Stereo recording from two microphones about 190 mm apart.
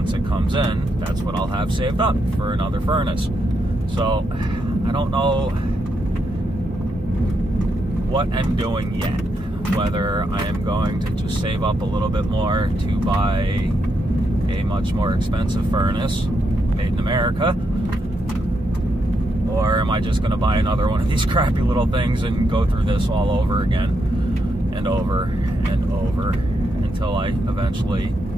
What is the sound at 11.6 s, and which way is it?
Speech, 20° right (ahead or behind).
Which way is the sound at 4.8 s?
25° right (ahead or behind).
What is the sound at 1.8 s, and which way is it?
Speech, 25° right (ahead or behind).